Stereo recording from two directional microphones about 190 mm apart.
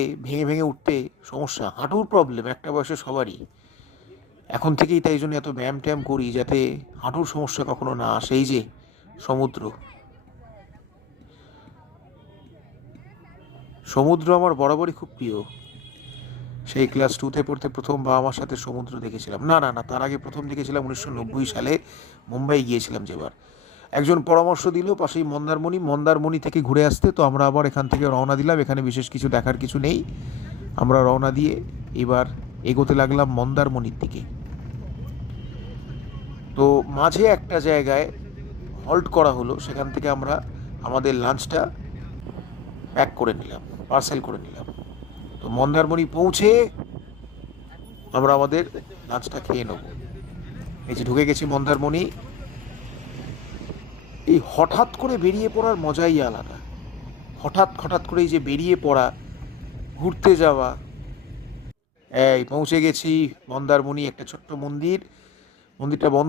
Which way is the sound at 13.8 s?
35° left (ahead or behind).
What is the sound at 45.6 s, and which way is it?
Speech, 35° left (ahead or behind).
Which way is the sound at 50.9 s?
35° left (ahead or behind).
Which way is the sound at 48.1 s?
35° left (ahead or behind).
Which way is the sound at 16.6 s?
35° left (ahead or behind).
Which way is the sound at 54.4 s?
35° left (ahead or behind).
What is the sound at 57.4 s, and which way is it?
Speech, 35° left (ahead or behind).